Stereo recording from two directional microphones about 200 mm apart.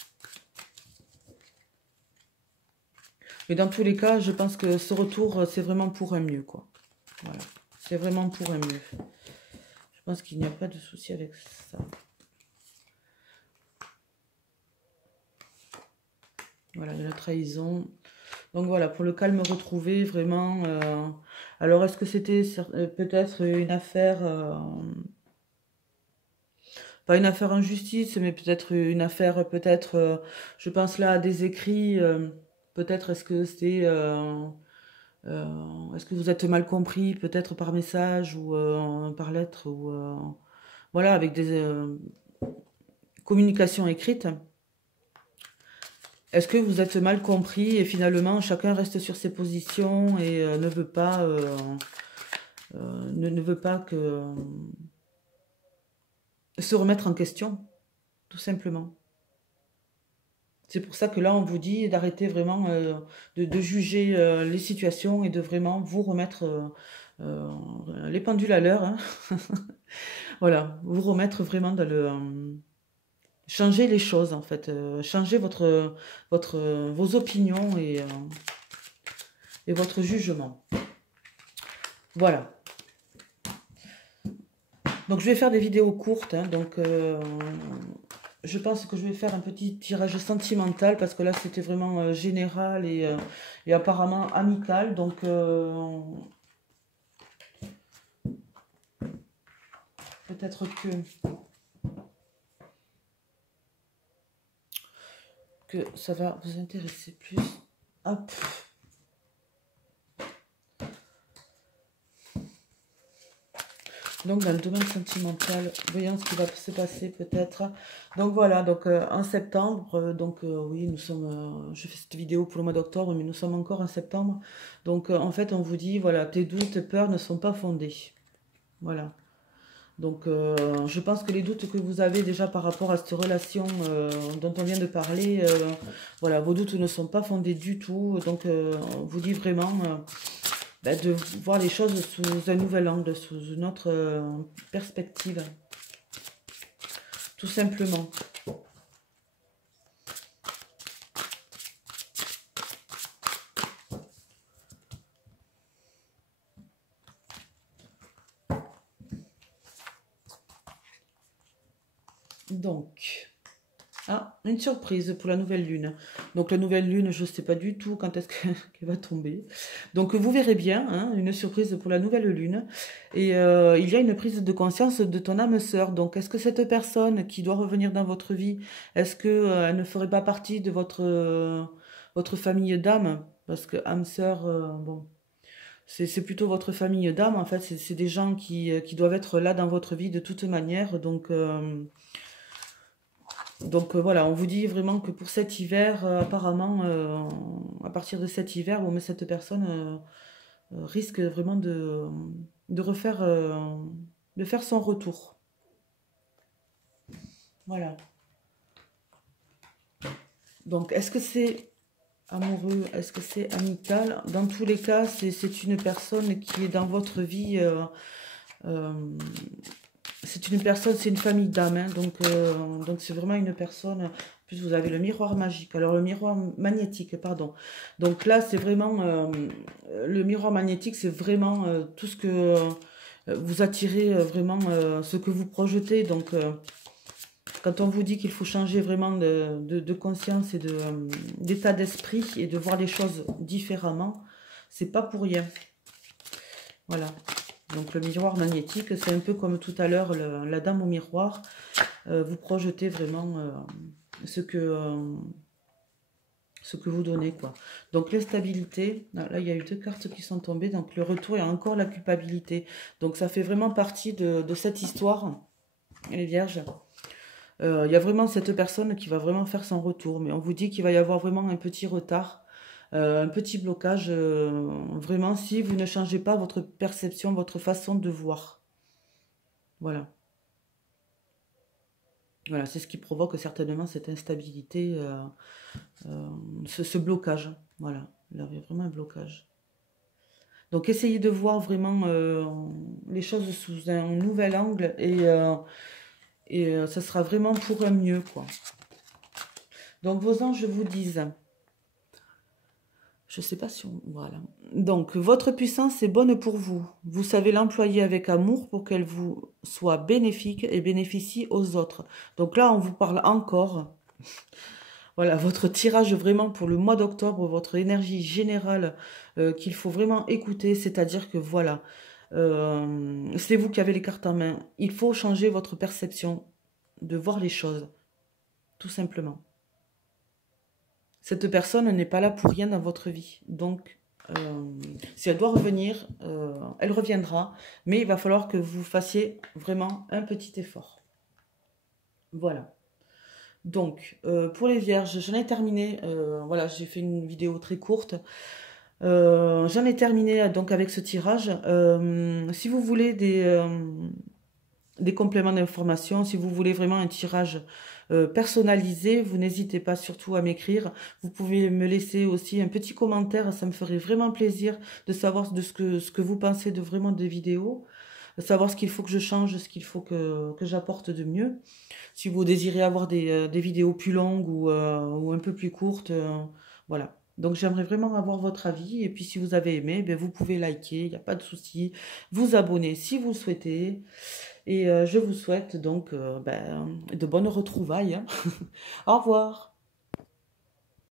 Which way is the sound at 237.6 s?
45° right (ahead or behind).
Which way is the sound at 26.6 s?
45° right (ahead or behind).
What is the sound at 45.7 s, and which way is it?
Scissors, 50° right (ahead or behind).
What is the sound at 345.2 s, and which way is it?
Speech, 30° right (ahead or behind).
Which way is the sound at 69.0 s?
50° right (ahead or behind).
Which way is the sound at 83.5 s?
30° right (ahead or behind).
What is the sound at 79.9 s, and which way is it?
Speech, 50° right (ahead or behind).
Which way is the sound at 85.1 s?
50° right (ahead or behind).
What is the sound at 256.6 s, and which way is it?
Speech, 50° right (ahead or behind).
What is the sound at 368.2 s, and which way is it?
Speech, 45° right (ahead or behind).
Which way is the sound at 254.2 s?
50° right (ahead or behind).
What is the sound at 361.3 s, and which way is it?
Speech, 35° right (ahead or behind).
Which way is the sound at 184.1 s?
45° right (ahead or behind).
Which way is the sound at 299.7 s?
50° right (ahead or behind).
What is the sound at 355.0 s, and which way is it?
Speech, 45° right (ahead or behind).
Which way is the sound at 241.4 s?
50° right (ahead or behind).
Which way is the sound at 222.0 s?
30° right (ahead or behind).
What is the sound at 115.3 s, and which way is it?
Speech, 25° right (ahead or behind).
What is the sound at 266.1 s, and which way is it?
Speech, 45° right (ahead or behind).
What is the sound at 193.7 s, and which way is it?
Speech, 45° right (ahead or behind).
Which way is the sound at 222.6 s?
45° right (ahead or behind).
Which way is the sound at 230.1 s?
45° right (ahead or behind).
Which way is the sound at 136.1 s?
45° right (ahead or behind).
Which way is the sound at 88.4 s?
50° right (ahead or behind).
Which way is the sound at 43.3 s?
45° right (ahead or behind).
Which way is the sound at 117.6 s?
50° right (ahead or behind).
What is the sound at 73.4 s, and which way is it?
Speech, 50° right (ahead or behind).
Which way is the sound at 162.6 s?
50° right (ahead or behind).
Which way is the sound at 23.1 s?
50° right (ahead or behind).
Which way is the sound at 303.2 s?
35° right (ahead or behind).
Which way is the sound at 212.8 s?
45° right (ahead or behind).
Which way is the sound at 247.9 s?
45° right (ahead or behind).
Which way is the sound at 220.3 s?
45° right (ahead or behind).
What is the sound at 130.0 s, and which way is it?
Speech, 50° right (ahead or behind).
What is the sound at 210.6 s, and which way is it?
Speech, 40° right (ahead or behind).